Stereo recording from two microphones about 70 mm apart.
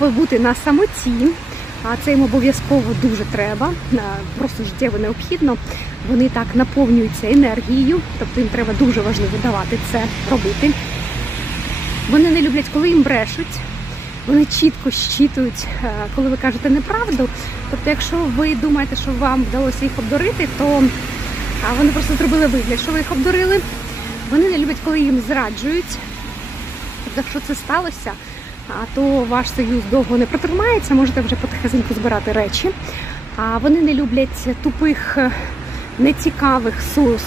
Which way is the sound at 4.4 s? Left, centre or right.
Left.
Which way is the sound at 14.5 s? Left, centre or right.
Left.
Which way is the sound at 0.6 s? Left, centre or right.
Centre.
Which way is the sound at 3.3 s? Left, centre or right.
Left.